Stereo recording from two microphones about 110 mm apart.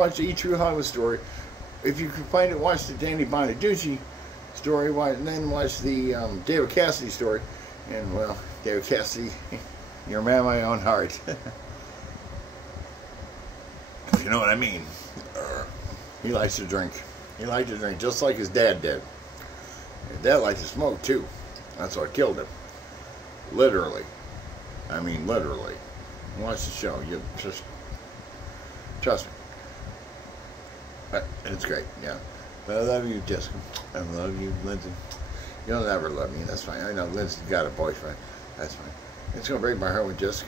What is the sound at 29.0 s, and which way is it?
Speech, 25° left (ahead or behind).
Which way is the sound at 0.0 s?
25° left (ahead or behind).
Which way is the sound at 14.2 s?
35° left (ahead or behind).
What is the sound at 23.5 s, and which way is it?
Speech, 30° left (ahead or behind).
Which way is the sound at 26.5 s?
35° left (ahead or behind).